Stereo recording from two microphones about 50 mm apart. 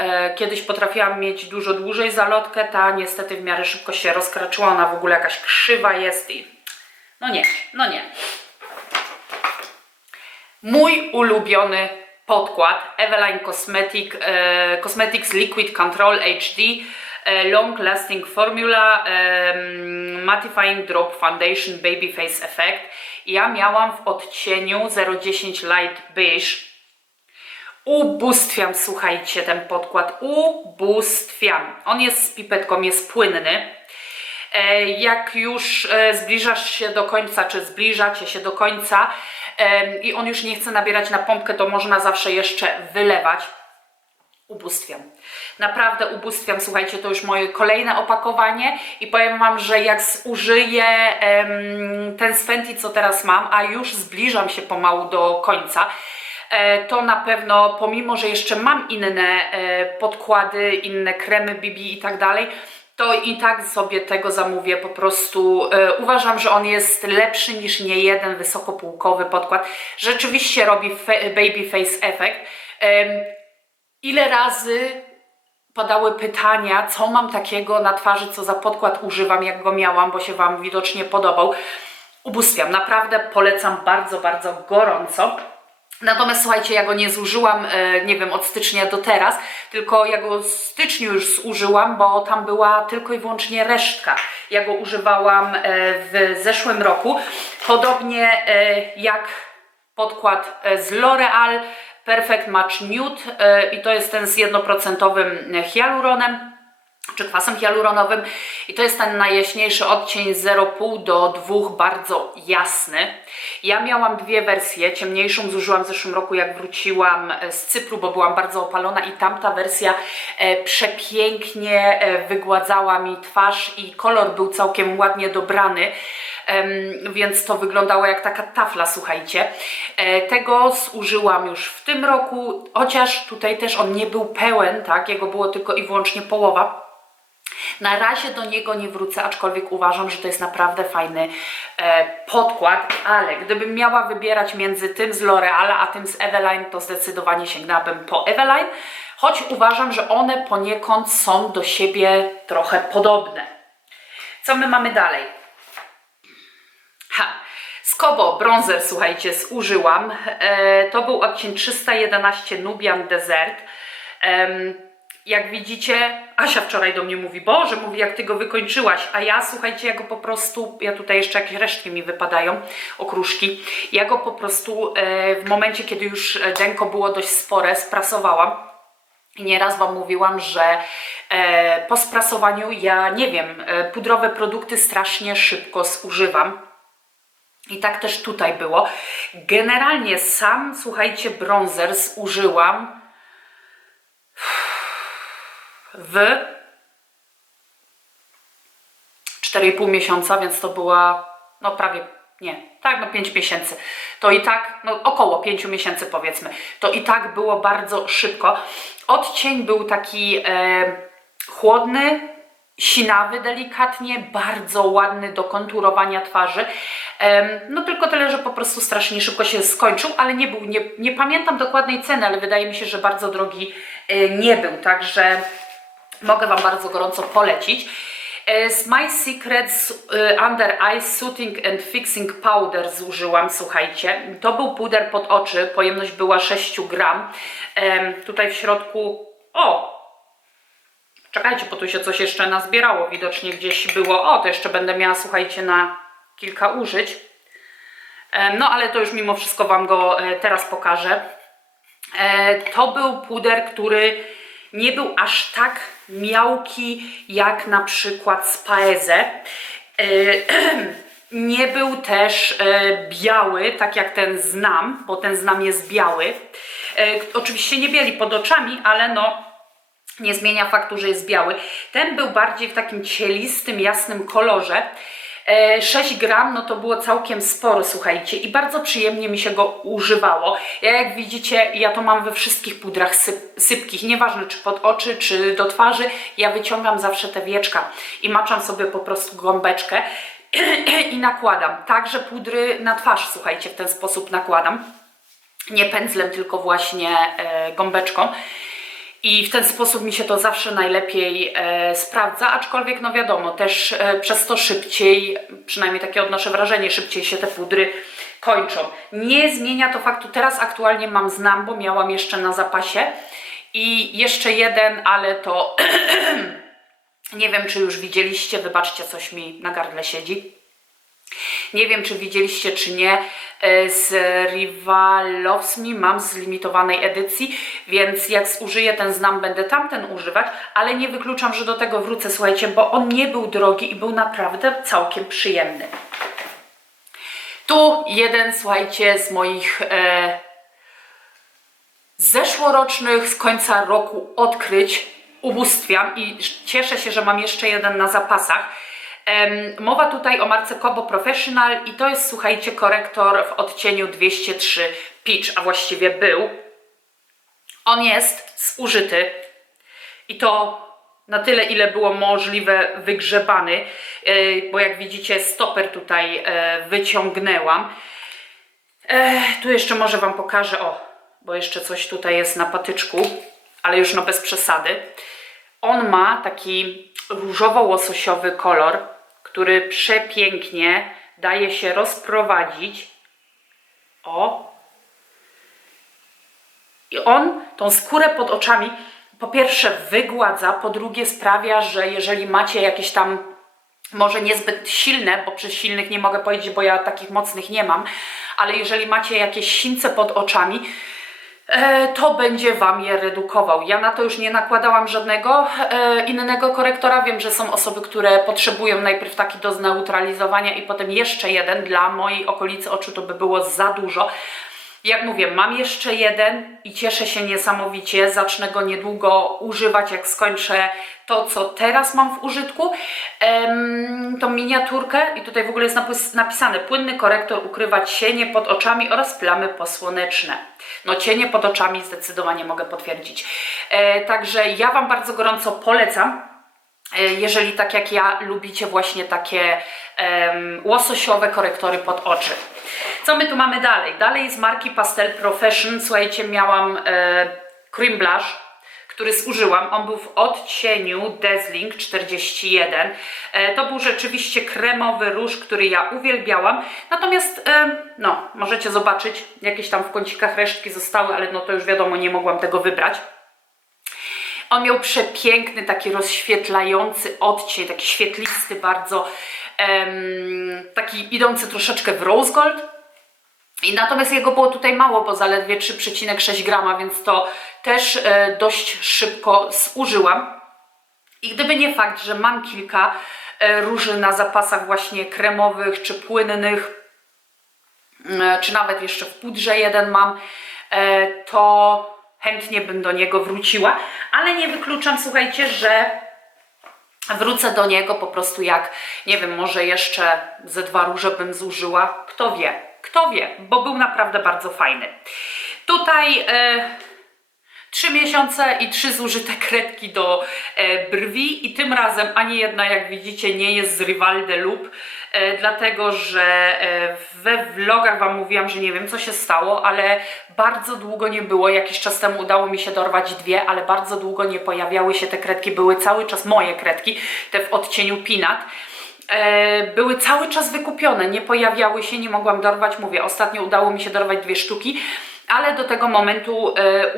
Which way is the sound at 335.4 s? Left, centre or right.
Right.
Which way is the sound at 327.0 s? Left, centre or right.
Centre.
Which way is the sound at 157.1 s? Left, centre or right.
Centre.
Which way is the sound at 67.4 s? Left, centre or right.
Centre.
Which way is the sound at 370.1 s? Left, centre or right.
Right.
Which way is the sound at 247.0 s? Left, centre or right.
Right.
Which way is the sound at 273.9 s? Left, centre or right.
Right.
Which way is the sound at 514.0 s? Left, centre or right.
Centre.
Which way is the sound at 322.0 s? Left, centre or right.
Centre.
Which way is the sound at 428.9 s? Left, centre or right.
Centre.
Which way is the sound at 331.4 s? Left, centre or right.
Right.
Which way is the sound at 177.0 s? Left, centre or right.
Centre.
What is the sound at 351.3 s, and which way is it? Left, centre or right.
A man's voice, centre.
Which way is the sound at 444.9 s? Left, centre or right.
Centre.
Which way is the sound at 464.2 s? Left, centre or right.
Centre.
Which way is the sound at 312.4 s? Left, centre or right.
Right.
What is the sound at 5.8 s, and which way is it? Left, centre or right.
Speech, centre.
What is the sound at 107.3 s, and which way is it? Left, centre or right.
Speech, centre.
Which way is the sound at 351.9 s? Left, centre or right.
Centre.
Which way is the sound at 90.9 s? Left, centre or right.
Right.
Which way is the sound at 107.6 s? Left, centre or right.
Centre.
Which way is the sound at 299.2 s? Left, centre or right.
Centre.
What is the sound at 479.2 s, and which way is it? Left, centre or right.
Speech, right.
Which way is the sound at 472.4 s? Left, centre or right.
Centre.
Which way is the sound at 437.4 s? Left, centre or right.
Centre.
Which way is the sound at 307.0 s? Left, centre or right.
Centre.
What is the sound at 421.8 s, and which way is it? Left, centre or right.
Female singing, centre.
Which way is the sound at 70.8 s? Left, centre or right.
Centre.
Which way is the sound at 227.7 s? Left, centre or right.
Centre.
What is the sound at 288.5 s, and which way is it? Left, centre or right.
Speech, right.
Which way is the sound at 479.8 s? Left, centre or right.
Centre.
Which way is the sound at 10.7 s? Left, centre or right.
Centre.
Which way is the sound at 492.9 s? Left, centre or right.
Centre.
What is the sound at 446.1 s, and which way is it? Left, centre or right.
Speech, centre.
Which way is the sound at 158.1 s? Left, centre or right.
Centre.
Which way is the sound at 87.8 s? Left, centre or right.
Centre.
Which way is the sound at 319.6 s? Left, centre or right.
Centre.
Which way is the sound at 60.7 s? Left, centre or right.
Centre.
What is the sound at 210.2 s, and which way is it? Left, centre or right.
Speech, centre.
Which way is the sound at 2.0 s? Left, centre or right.
Right.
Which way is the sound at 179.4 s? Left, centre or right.
Centre.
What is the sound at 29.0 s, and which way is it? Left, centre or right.
A woman's voice, centre.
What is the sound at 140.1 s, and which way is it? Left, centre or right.
A woman's voice, right.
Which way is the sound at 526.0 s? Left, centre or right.
Centre.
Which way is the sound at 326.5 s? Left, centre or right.
Centre.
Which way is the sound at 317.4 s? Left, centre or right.
Centre.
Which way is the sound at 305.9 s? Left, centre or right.
Centre.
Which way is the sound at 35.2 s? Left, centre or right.
Centre.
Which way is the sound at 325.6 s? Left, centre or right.
Right.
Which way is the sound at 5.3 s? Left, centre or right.
Centre.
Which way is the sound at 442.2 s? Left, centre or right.
Centre.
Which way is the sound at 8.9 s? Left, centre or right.
Left.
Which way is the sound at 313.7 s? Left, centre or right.
Centre.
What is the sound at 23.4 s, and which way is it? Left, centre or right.
Speech, centre.